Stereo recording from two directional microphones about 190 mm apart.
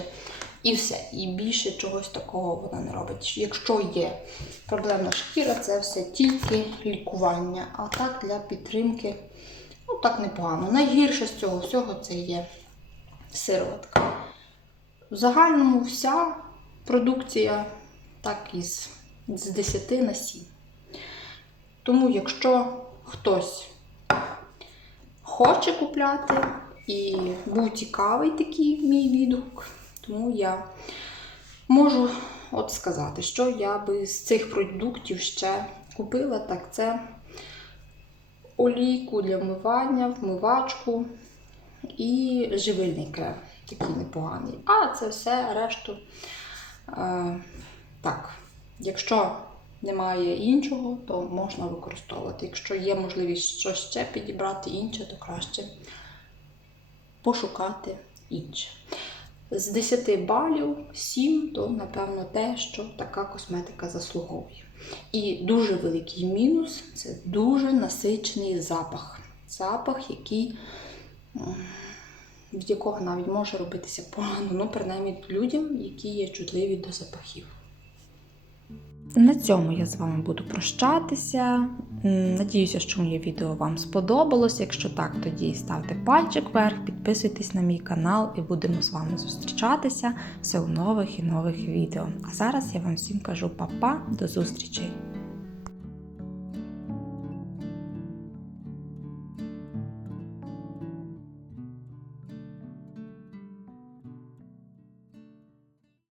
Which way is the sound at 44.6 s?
30° left (ahead or behind).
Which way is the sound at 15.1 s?
30° left (ahead or behind).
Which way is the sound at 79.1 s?
10° right (ahead or behind).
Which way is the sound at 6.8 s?
30° left (ahead or behind).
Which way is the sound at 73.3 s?
30° left (ahead or behind).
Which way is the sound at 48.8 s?
25° left (ahead or behind).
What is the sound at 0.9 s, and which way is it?
A woman's voice, 30° left (ahead or behind).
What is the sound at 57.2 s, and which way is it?
Speech, 30° left (ahead or behind).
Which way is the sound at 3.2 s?
25° left (ahead or behind).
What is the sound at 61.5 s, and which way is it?
Speech, 30° left (ahead or behind).